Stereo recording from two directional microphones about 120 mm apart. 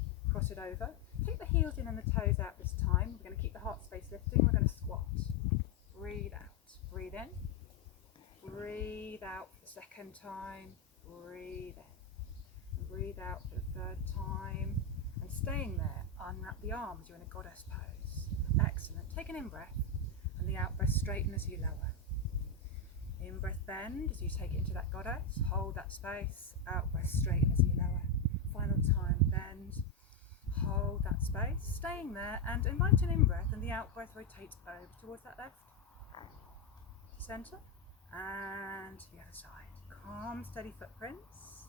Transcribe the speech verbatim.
cross it over. Take the heels in and the toes out this time. We're going to keep the heart space lifting. We're going to squat. Breathe out. Breathe in. Breathe out for the second time. Breathe in. Breathe out for the third time. And staying there, unwrap the arms. You're in a goddess pose. Excellent. Take an in-breath and the out-breath straighten as you lower. In-breath bend as you take it into that goddess. Hold that space. Out-breath straighten as you lower. Final time, bend. Hold that space. Staying there and invite an in-breath and the out-breath rotates over towards that left. To centre and to the other side. Calm, steady footprints.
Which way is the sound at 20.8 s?
15° left (ahead or behind).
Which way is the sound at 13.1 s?
15° left (ahead or behind).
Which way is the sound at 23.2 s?
15° left (ahead or behind).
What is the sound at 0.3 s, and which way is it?
A woman's voice, 15° left (ahead or behind).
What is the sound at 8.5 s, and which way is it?
A woman's voice, 15° left (ahead or behind).